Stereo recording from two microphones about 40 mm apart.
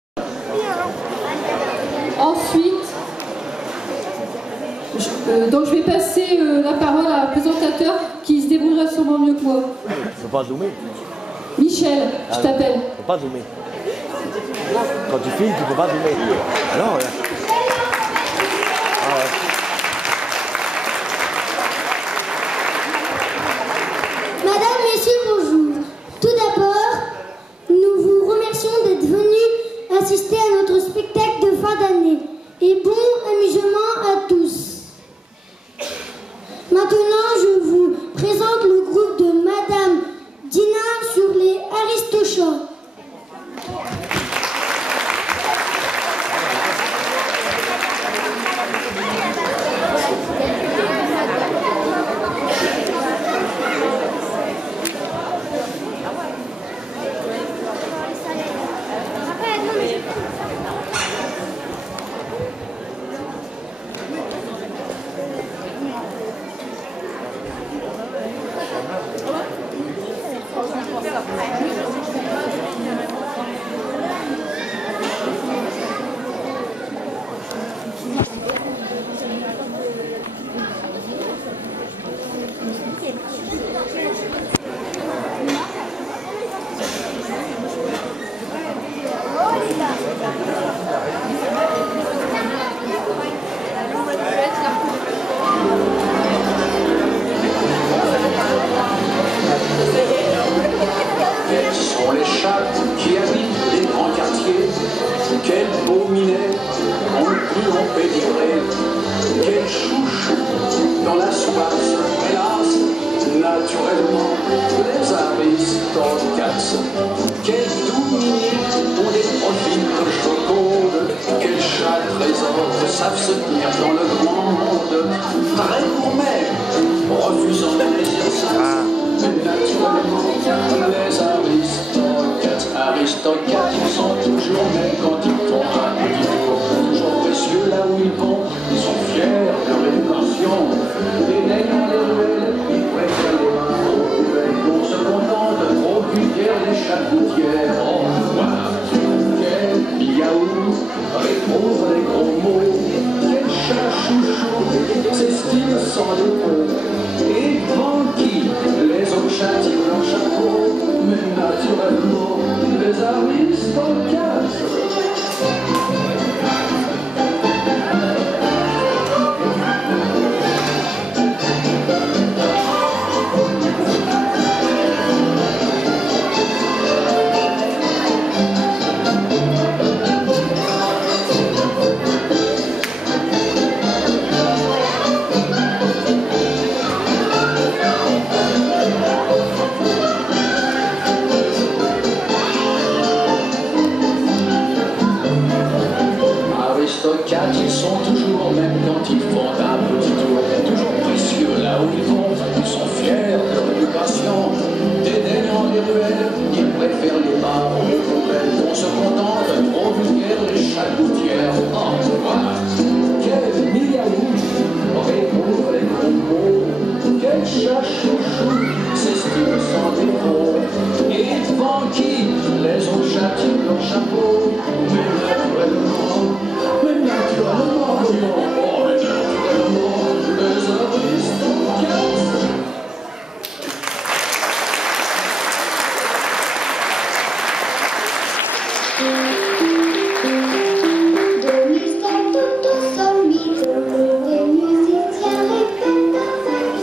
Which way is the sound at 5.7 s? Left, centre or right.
Centre.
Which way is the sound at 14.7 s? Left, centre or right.
Right.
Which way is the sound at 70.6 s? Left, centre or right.
Centre.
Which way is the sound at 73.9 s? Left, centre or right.
Right.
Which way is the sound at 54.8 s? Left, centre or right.
Right.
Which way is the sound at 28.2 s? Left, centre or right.
Centre.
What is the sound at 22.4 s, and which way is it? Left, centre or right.
Applause, right.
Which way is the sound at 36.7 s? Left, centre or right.
Centre.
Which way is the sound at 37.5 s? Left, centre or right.
Right.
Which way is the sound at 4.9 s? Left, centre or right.
Centre.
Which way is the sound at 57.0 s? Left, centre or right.
Right.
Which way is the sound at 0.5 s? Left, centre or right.
Right.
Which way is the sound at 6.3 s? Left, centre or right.
Centre.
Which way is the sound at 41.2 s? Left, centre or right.
Centre.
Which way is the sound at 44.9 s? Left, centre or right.
Right.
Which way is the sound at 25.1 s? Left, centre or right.
Right.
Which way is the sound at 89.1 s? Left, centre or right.
Centre.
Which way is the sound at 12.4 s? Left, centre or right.
Centre.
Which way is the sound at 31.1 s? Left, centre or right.
Centre.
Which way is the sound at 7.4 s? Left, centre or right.
Centre.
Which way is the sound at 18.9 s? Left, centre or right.
Right.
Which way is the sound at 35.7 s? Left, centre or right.
Right.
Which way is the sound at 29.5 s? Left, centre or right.
Centre.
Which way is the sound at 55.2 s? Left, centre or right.
Right.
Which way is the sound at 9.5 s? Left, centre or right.
Centre.